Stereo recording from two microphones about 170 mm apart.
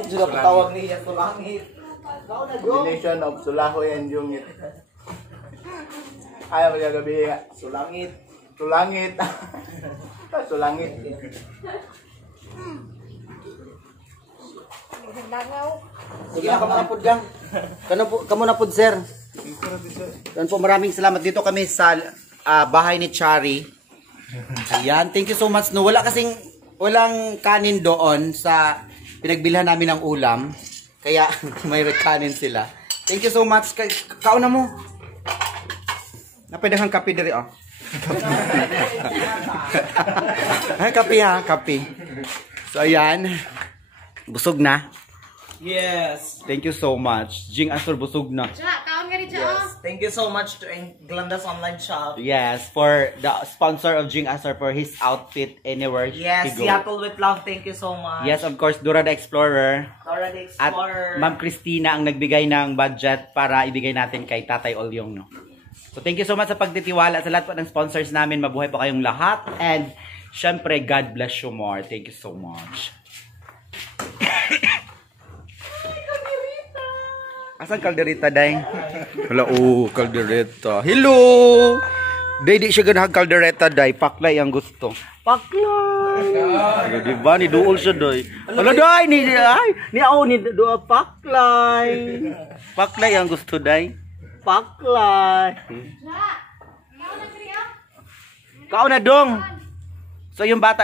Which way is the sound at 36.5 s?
15° right (ahead or behind).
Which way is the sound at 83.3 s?
10° right (ahead or behind).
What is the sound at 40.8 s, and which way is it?
Speech, 15° right (ahead or behind).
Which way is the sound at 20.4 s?
5° right (ahead or behind).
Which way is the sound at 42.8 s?
10° right (ahead or behind).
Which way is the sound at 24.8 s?
15° right (ahead or behind).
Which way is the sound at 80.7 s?
Centre (ahead or behind).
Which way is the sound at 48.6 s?
90° right.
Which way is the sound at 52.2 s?
10° left (ahead or behind).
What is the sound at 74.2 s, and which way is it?
Music, 5° left (ahead or behind).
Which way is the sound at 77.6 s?
5° right (ahead or behind).